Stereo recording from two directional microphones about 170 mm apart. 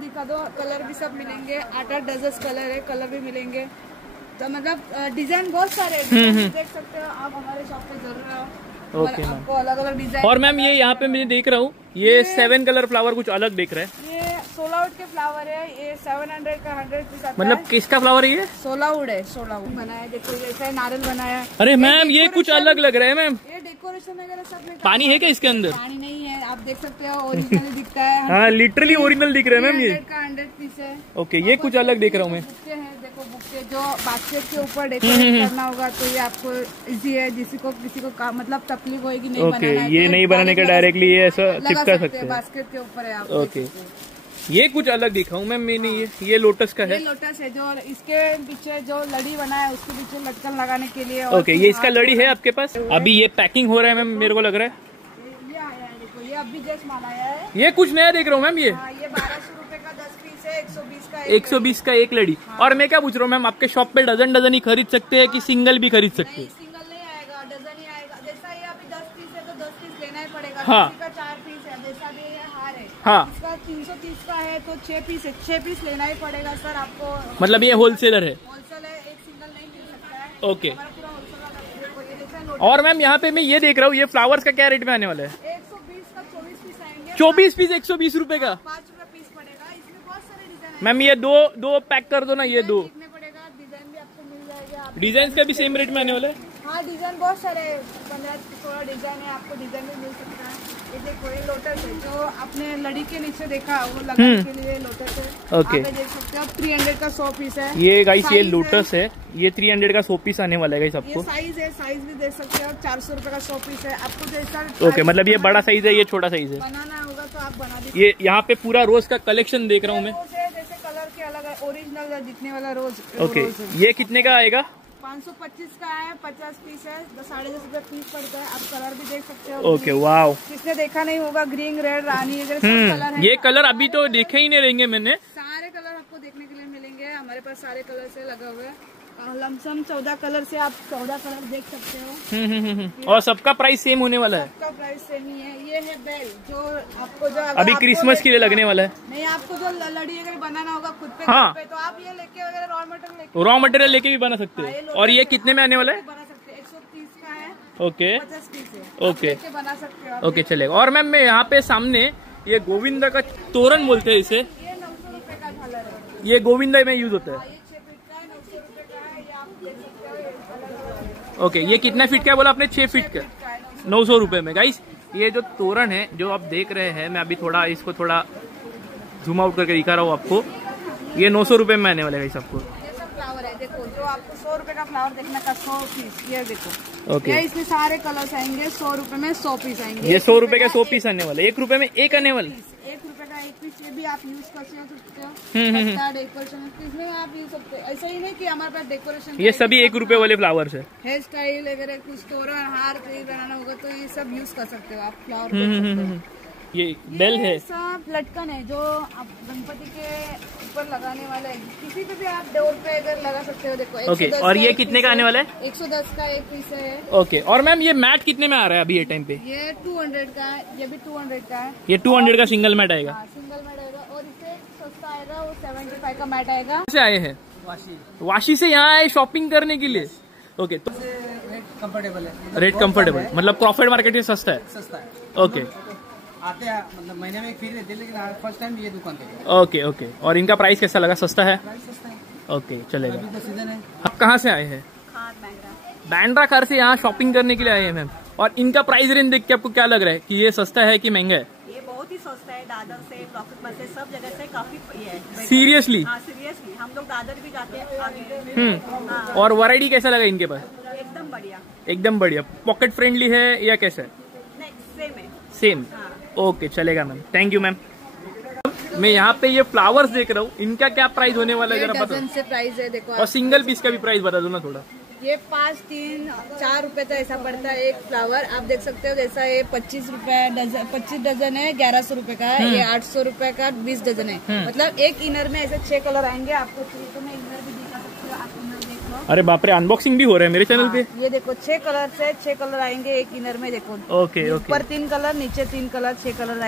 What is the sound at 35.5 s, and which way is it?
Speech, 15° right (ahead or behind).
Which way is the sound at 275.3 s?
45° right (ahead or behind).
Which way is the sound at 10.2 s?
35° right (ahead or behind).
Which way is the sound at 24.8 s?
40° right (ahead or behind).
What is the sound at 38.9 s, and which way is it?
Speech, 30° left (ahead or behind).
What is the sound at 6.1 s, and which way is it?
Speech, 15° right (ahead or behind).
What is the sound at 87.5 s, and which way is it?
Speech, 25° left (ahead or behind).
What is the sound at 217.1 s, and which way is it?
Speech, 20° right (ahead or behind).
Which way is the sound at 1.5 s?
55° right (ahead or behind).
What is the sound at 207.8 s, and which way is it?
A woman's voice, 20° left (ahead or behind).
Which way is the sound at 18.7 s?
Centre (ahead or behind).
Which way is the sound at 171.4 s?
25° right (ahead or behind).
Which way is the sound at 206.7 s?
25° right (ahead or behind).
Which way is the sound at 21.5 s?
35° right (ahead or behind).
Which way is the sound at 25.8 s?
35° left (ahead or behind).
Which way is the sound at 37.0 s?
10° left (ahead or behind).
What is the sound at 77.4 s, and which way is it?
Speech, 25° left (ahead or behind).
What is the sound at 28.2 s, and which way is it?
Speech, 15° right (ahead or behind).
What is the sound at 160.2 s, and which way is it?
A woman's voice, 25° right (ahead or behind).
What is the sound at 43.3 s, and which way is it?
Speech, 20° right (ahead or behind).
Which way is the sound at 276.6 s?
60° right (ahead or behind).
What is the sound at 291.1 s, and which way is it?
Speech, 20° left (ahead or behind).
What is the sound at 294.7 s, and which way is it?
Speech, 10° left (ahead or behind).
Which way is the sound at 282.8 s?
60° right (ahead or behind).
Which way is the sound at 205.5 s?
10° right (ahead or behind).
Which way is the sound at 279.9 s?
45° right (ahead or behind).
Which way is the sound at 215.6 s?
30° left (ahead or behind).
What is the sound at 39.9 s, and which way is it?
Speech, 15° right (ahead or behind).